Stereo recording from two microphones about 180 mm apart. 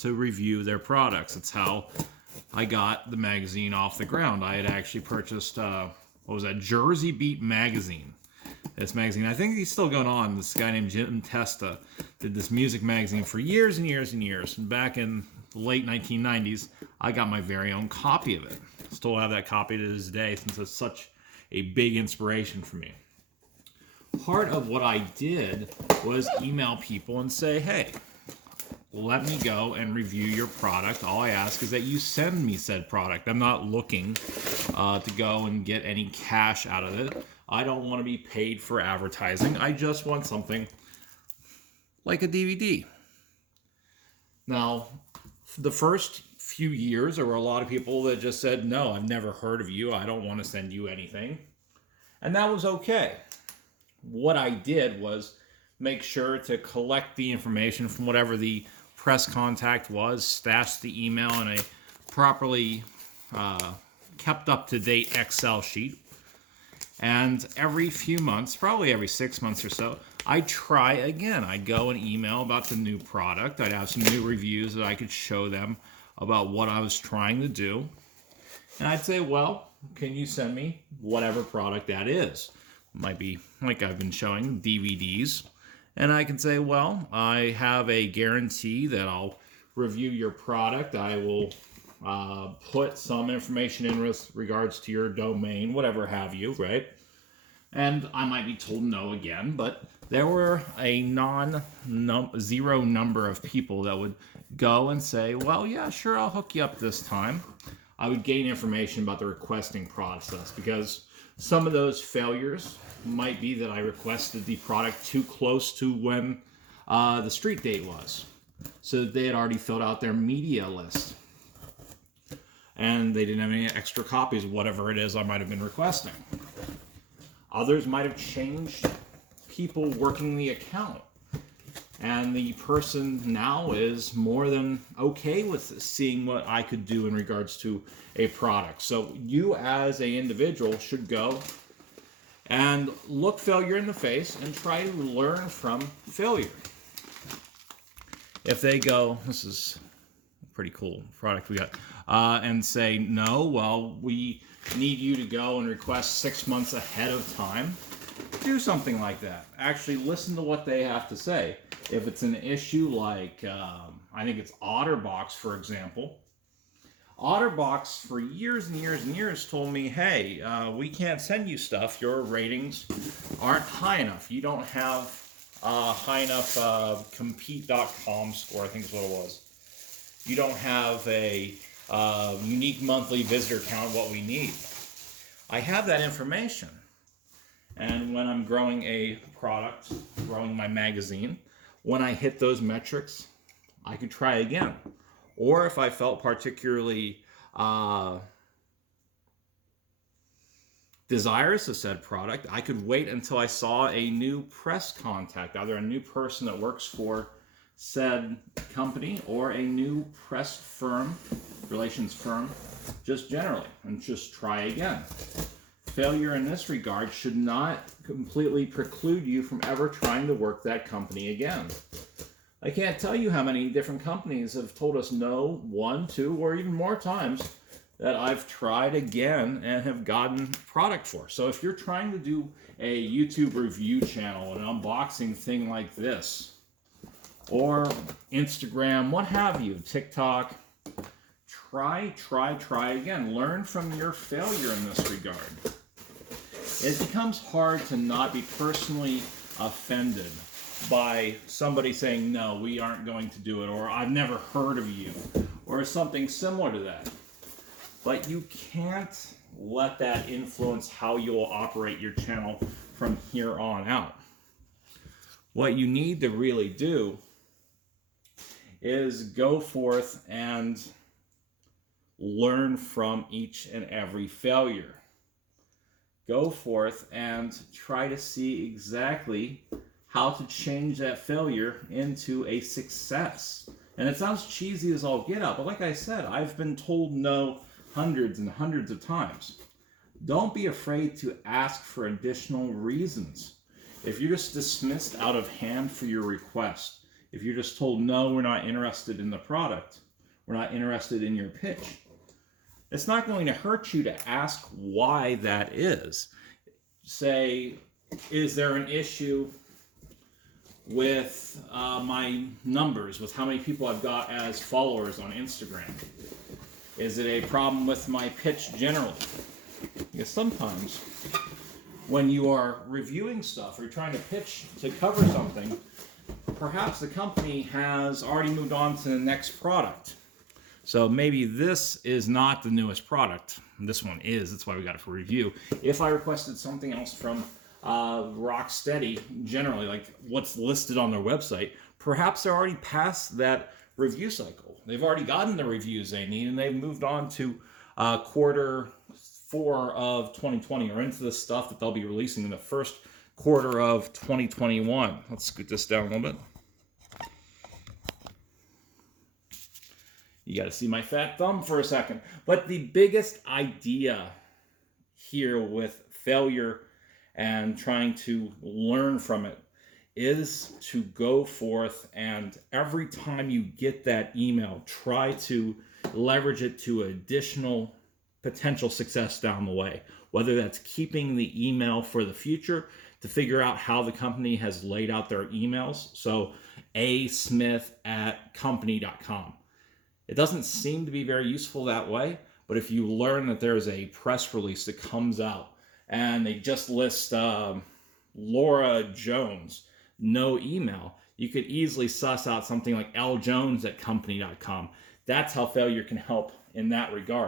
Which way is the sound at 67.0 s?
55° right (ahead or behind).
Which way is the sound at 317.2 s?
40° right (ahead or behind).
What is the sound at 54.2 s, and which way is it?
Speech, 45° right (ahead or behind).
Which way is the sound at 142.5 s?
50° right (ahead or behind).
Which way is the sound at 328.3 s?
35° right (ahead or behind).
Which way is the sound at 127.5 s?
40° right (ahead or behind).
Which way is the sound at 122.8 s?
45° right (ahead or behind).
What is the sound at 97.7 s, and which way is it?
Speech, 30° right (ahead or behind).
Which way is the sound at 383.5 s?
45° left (ahead or behind).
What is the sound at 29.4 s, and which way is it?
Speech, 55° right (ahead or behind).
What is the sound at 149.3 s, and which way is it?
Speech, 60° right (ahead or behind).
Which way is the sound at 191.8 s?
55° right (ahead or behind).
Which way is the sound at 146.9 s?
15° right (ahead or behind).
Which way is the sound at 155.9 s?
40° right (ahead or behind).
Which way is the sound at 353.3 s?
15° left (ahead or behind).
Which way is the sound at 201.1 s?
60° right (ahead or behind).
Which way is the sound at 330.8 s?
60° right (ahead or behind).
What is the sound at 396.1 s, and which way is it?
Speech, 50° left (ahead or behind).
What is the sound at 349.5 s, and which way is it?
Speech, 35° left (ahead or behind).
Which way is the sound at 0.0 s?
60° right (ahead or behind).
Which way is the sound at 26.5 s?
55° right (ahead or behind).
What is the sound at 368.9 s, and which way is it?
Speech, 40° left (ahead or behind).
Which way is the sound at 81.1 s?
40° right (ahead or behind).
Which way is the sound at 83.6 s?
60° right (ahead or behind).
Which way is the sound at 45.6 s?
45° right (ahead or behind).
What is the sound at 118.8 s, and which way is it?
Speech, 45° right (ahead or behind).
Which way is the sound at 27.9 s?
Centre (ahead or behind).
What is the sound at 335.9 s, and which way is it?
Speech, 45° right (ahead or behind).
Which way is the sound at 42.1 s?
55° right (ahead or behind).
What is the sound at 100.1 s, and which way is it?
Speech, 55° right (ahead or behind).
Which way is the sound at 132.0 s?
45° right (ahead or behind).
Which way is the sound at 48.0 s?
60° right (ahead or behind).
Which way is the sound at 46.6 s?
60° right (ahead or behind).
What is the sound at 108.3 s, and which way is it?
Speech, 45° right (ahead or behind).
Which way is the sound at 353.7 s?
5° left (ahead or behind).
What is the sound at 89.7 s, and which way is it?
Speech, 40° right (ahead or behind).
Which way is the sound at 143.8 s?
50° right (ahead or behind).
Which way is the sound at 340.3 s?
40° right (ahead or behind).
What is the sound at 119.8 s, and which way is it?
Speech, 45° right (ahead or behind).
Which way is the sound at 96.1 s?
45° right (ahead or behind).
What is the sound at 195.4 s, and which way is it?
Speech, 60° right (ahead or behind).